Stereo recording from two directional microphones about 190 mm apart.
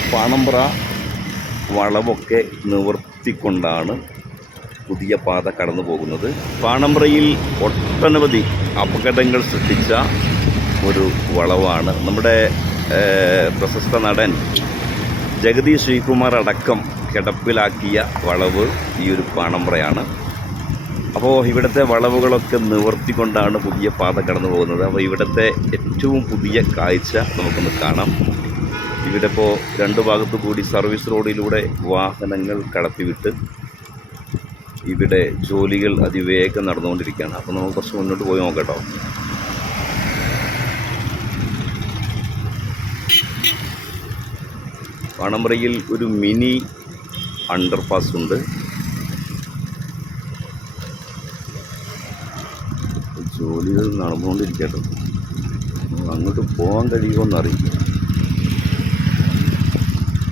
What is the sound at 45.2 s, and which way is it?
Speech, 10° left (ahead or behind).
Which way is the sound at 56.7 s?
25° left (ahead or behind).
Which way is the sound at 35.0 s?
5° left (ahead or behind).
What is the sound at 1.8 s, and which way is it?
Speech, 15° left (ahead or behind).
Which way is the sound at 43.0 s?
60° left (ahead or behind).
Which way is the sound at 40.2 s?
60° left (ahead or behind).